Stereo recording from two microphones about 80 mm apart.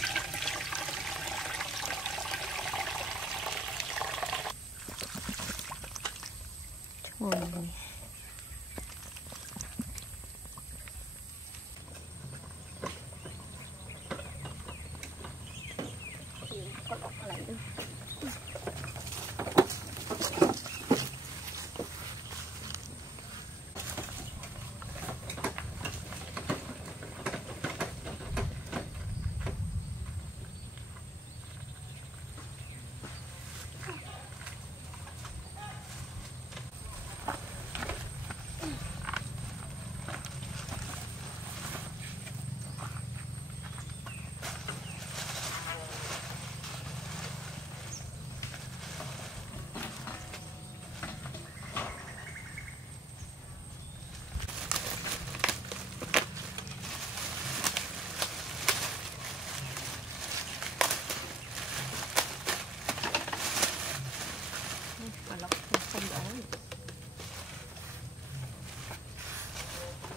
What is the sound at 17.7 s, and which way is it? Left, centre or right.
Wild animals, right.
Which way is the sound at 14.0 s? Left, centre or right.
Centre.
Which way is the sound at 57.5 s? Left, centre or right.
Centre.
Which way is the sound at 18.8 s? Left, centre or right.
Right.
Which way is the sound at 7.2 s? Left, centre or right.
Centre.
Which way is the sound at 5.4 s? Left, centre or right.
Centre.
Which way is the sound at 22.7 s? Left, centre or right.
Right.